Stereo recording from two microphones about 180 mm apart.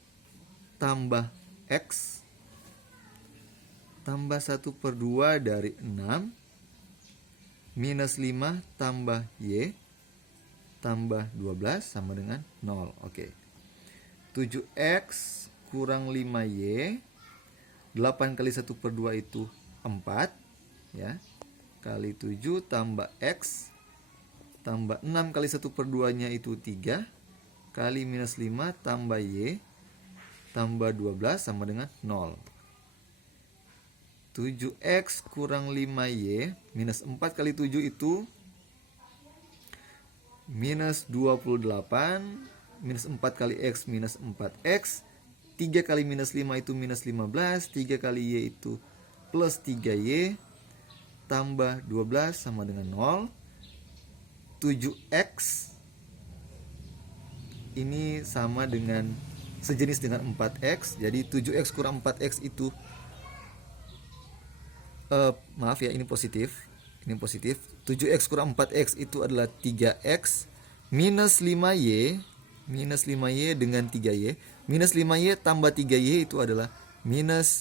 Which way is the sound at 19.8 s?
60° right (ahead or behind).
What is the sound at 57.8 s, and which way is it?
Speech, 60° right (ahead or behind).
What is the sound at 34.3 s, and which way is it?
Speech, 55° right (ahead or behind).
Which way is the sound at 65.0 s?
60° right (ahead or behind).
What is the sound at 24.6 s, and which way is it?
Speech, 55° right (ahead or behind).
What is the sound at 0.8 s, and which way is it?
Speech, 60° right (ahead or behind).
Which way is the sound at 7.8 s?
60° right (ahead or behind).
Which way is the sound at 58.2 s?
60° right (ahead or behind).